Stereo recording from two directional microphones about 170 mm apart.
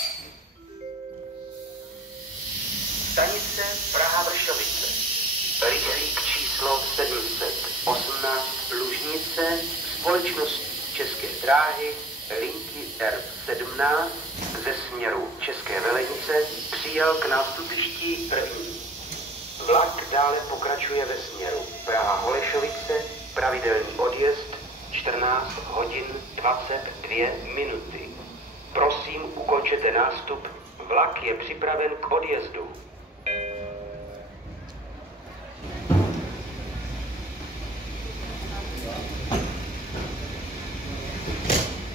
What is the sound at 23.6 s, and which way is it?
Radio, 15° right (ahead or behind).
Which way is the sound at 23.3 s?
Centre (ahead or behind).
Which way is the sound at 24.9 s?
35° right (ahead or behind).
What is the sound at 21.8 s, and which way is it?
Radio, 15° left (ahead or behind).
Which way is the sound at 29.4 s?
45° right (ahead or behind).